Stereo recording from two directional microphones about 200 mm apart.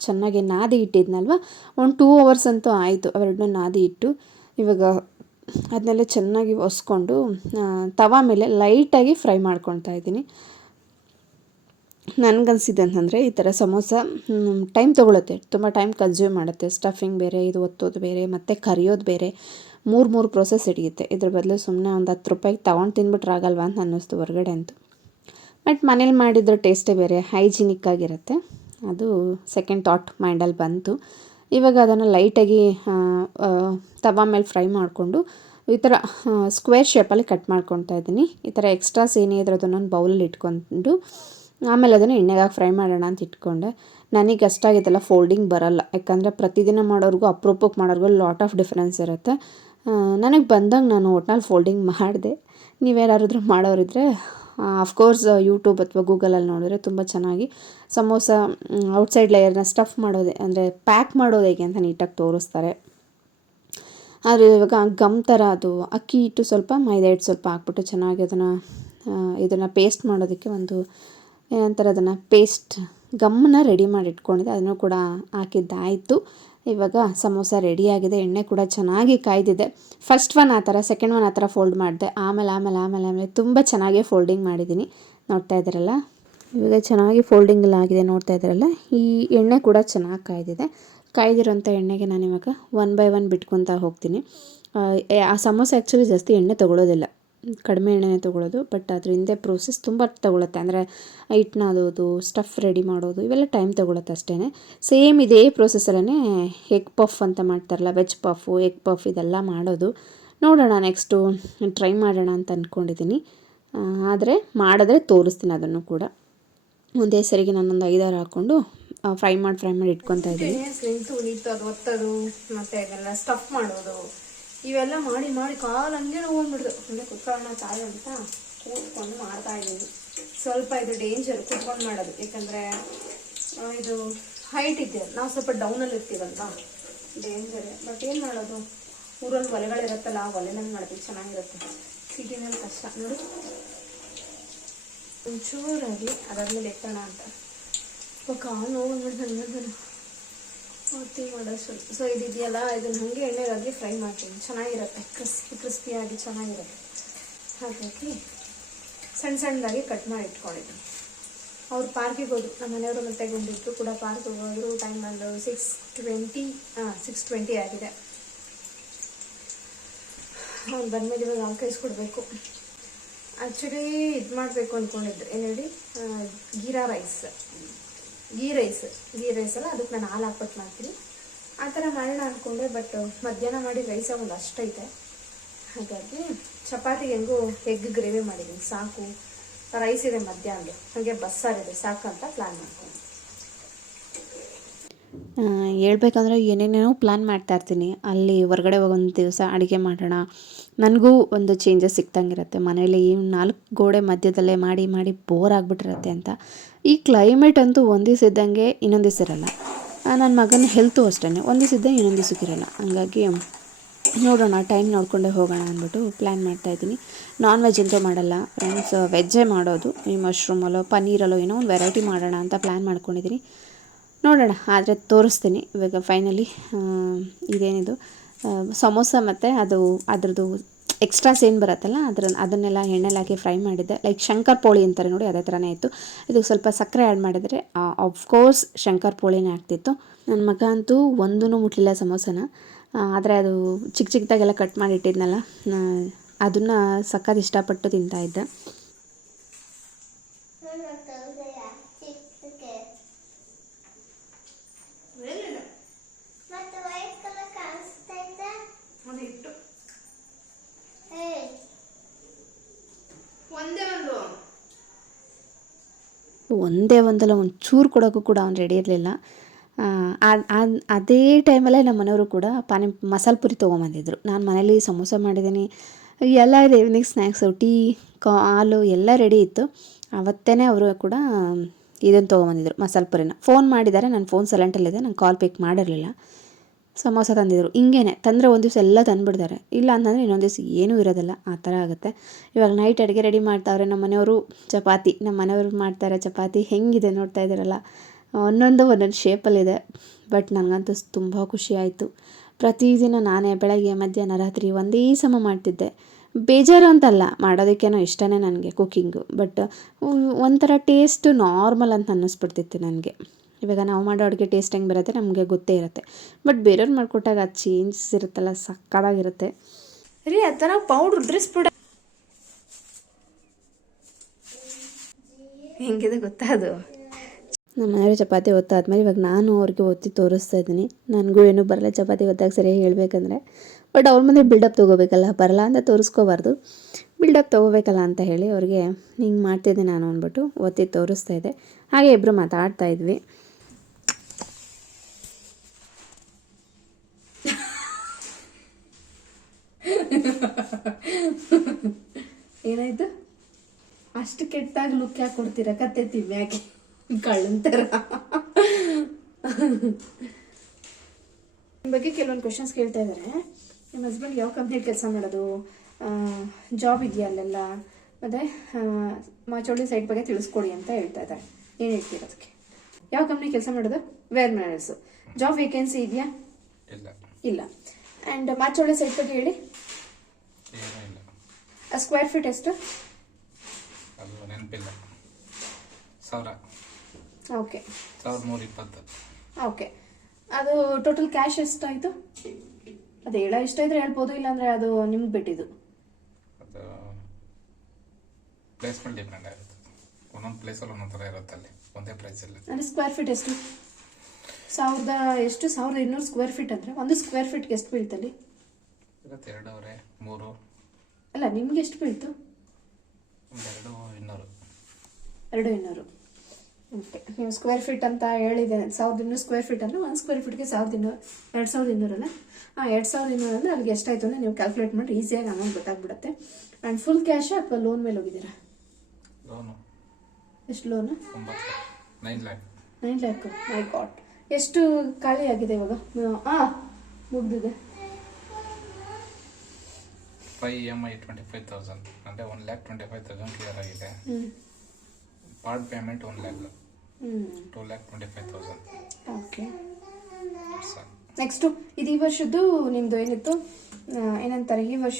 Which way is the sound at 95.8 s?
30° right (ahead or behind).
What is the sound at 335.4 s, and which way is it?
A woman's voice, 30° right (ahead or behind).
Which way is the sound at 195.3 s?
35° right (ahead or behind).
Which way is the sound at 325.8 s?
Centre (ahead or behind).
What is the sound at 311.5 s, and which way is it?
A woman's voice, 25° right (ahead or behind).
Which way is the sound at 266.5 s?
35° right (ahead or behind).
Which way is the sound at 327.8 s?
30° right (ahead or behind).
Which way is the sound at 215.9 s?
35° right (ahead or behind).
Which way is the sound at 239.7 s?
30° right (ahead or behind).